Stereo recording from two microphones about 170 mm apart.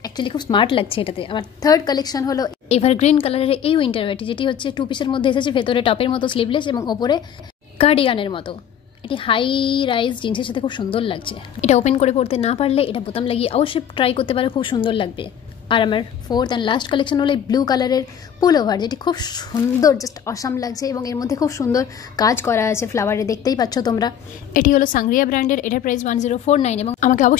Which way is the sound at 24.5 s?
50° left (ahead or behind).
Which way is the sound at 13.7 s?
30° left (ahead or behind).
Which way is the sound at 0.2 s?
30° left (ahead or behind).